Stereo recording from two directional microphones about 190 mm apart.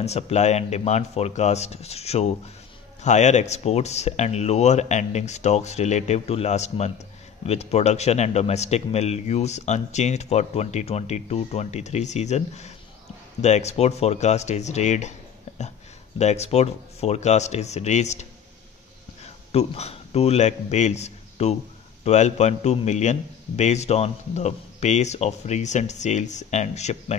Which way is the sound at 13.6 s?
35° left (ahead or behind).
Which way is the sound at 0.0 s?
35° left (ahead or behind).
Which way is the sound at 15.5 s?
35° left (ahead or behind).